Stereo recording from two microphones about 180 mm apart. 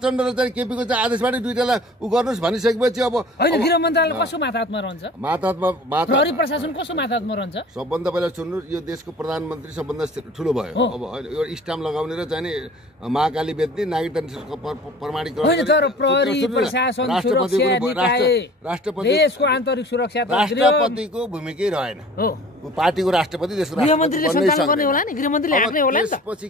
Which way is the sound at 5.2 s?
10° right (ahead or behind).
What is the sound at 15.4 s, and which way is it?
Speech, 75° left (ahead or behind).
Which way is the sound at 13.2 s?
5° right (ahead or behind).